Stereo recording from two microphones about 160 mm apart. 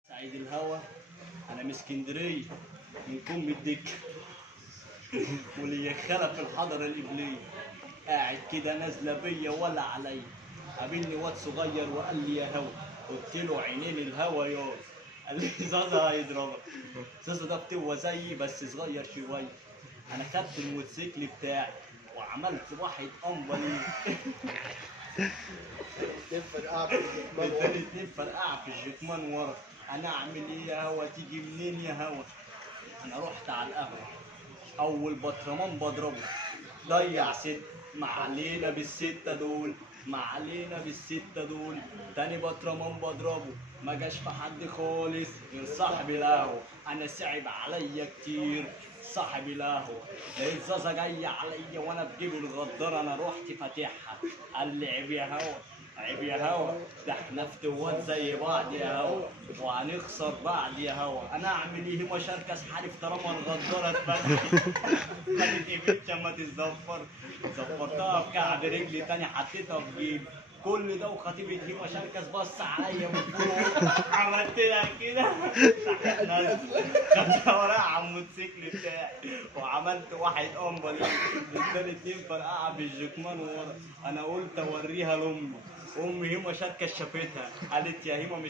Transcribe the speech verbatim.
سعيد الهوا، انا من اسكندريه من كم الدكه واللي يخلى في الحضره الابليه قاعد كده نازله بيا ولا عليا. قابلني واد صغير وقال لي يا هوا، قلت له عينين الهوا يا قال لي زازا هيضربك. زازا ده فتوه زيي بس صغير شويه. انا خدت الموتوسيكل بتاعي وعملت واحد امبلي اتنين فرقعه في الجكمان ورا اتنين فرقعه في الجكمان ورا. انا اعمل ايه يا هوا؟ تيجي منين يا هوا؟ انا رحت على القهوه، اول بطرمان بضربه ضيع ست، ما علينا بالسته دول، ما علينا بالسته دول. تاني بطرمان بضربه ما جاش في حد خالص غير صاحب القهوه. انا صعب عليا كتير صاحب القهوه. لقيت زازا جايه عليا وانا بجيب الغداره، انا رحت فاتحها. قال لي عيب يا هوا، عيب يا هوا، ده احنا فتوات زي بعض يا هوا وهنخسر بعض يا هوا. انا اعمل ايه؟ ما شاركس حالف طالما الغداره اتفتحت. خدت ايديا ما تتزفر، زفرتها في كعب رجلي تاني حطيتها في جيبي. كل ده وخطيبة هيما شاركس بص عليا من فوق، عملت لها كده خدتها ورايا على الموتوسيكل بتاعي وعملت واحد امبلي. اداني اتنين فرقعه في الجكمان ورا. انا قلت اوريها لامي، امي هيما شاركس شافتها قالت يا هيما مش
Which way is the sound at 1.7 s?
15° right (ahead or behind).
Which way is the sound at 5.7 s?
20° right (ahead or behind).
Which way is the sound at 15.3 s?
25° right (ahead or behind).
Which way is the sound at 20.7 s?
20° right (ahead or behind).